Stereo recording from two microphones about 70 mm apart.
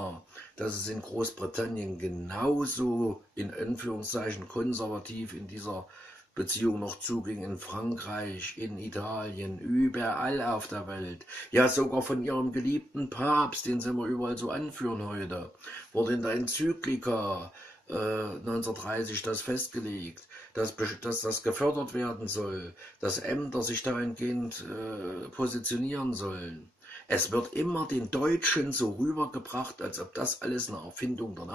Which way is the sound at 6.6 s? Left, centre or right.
Left.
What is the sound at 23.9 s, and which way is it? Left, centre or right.
Speech, centre.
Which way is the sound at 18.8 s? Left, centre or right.
Left.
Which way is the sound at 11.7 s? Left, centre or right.
Left.